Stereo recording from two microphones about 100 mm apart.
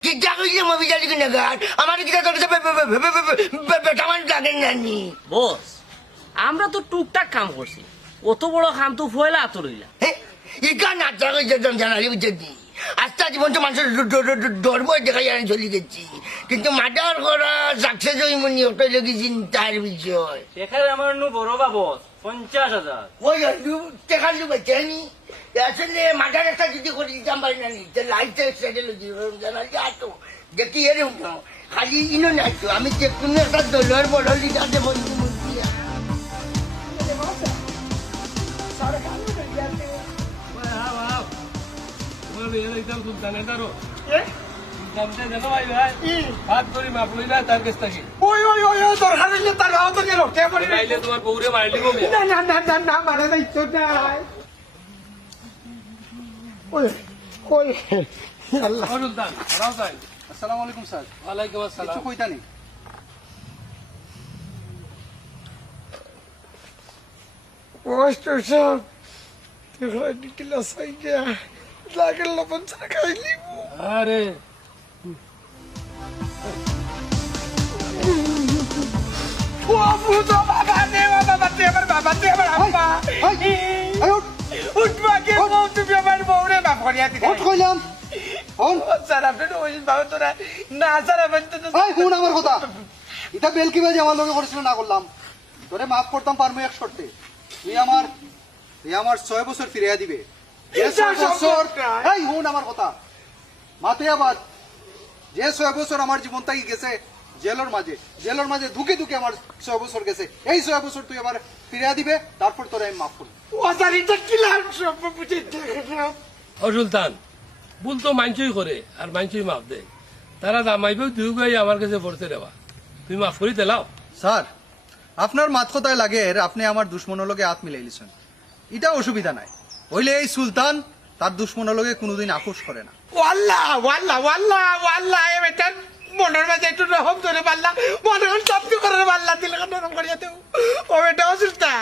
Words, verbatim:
চিন্তা করিলে মই বিচারি কিনা গান আমার কিটা তোর বেটা মান লাগেন নানি বস আমরা তো টুকটাক কাম করছি অত বড় কাম তো ফয়লা আত রইলা ইকা না জায়গায় যেতাম জানালি বুঝছি আস্তে জীবন তো মানুষের ডরবই দেখা যায় চলে গেছি কিন্তু মার্ডার করা সাকসেস হইমনি ওটাই লাগি চিন্তার বিষয় সেখানে আমার নু বড় বাবস পঞ্চাশ হাজার ওই টেকার লু বেচানি আসলে মার্ডার একটা যদি করে দিতাম পারি না নি লাইফটা সেটেল জানালি আতো দেখি এরে উঠো খালি ইনো না তো আমি যে কোনো একটা দলের বড় লিডার দেব মুন্দিয়া আসসালামাইকুম স্যার ওয়ালাইকুম আসসালাম কিছু কইতা নেই পোস্ট সব দেখো নিকলা সাইজা লাগল লবণ চা খাইলি আরে বাবু তো বাবা নে বাবা তে আমার বাবা তে আমার আব্বা আয় উঠ মাকে বউ তুমি আমার বউরে বাপ করিয়া দিতে উঠ কইলাম কোন স্যার আপনি ওই বাবা তোরা না স্যার আমি তো এই শুন আমার কথা এটা বেলকি বাজে আমার লগে করিস না করলাম তোরে maaf করতাম পারমু এক শর্তে তুই আমার তুই আমার ছয় বছর ফিরিয়ে দিবে যে ছয় বছর এই শুন আমার কথা মাতে আবার যে ছয় বছর আমার জীবন থেকে গেছে জেলের মাঝে জেলের মাঝে দুকে দুকে আমার ছয় বছর গেছে এই ছয় বছর তুই আবার ফিরিয়ে দিবে তারপর তোরে আমি maaf করব ও স্যার এটা কি লাভ সব বুঝে দেখো ও সুলতান ভুল তো মানছই করে আর মানছই মাফ দেয় তারা দামাইবেও দুই গাই আমার কাছে পড়তে দেওয়া তুমি মাফ করি দিলাও স্যার আপনার মাত কথায় লাগে আপনি আমার দুশ্মনের লগে হাত মিলাইলিছেন এটা অসুবিধা নাই হইলে এই সুলতান তার দুশ্মনের লগে কোনোদিন আপোষ করে না ওয়াল্লাহ ওয়াল্লাহ ওয়াল্লাহ ওয়াল্লাহ এ বেটা মনের মাঝে একটু রহম ধরে পারলা মনের শব্দ করে পারলা দিলে নরম করিয়া দেও ও বেটা সুলতান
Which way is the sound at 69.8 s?
Centre (ahead or behind).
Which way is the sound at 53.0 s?
35° left (ahead or behind).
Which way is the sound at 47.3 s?
10° left (ahead or behind).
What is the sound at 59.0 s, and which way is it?
A man's voice, 5° left (ahead or behind).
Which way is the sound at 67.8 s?
Centre (ahead or behind).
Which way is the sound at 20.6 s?
15° right (ahead or behind).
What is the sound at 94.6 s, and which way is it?
A man's voice, centre (ahead or behind).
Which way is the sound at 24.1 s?
15° right (ahead or behind).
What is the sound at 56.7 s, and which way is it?
A woman's voice, 35° left (ahead or behind).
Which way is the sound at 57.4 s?
55° left (ahead or behind).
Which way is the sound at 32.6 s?
Centre (ahead or behind).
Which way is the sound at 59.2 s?
25° left (ahead or behind).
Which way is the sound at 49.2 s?
Centre (ahead or behind).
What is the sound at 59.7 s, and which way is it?
A man's voice, centre (ahead or behind).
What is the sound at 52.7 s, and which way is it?
Speech, 20° left (ahead or behind).